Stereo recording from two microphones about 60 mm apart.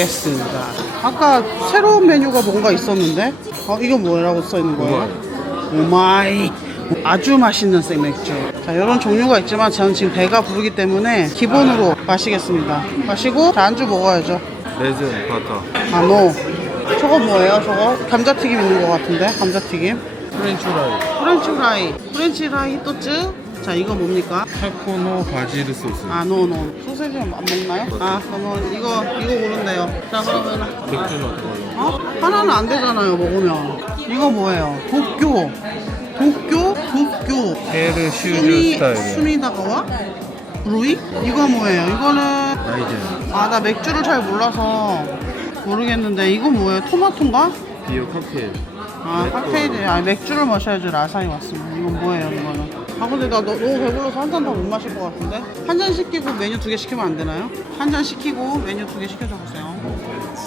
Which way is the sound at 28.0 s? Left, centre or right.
Centre.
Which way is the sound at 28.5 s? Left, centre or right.
Centre.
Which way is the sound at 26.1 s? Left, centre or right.
Centre.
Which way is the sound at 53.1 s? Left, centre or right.
Centre.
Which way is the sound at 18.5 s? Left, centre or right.
Centre.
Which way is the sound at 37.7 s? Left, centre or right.
Centre.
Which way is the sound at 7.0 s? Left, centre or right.
Right.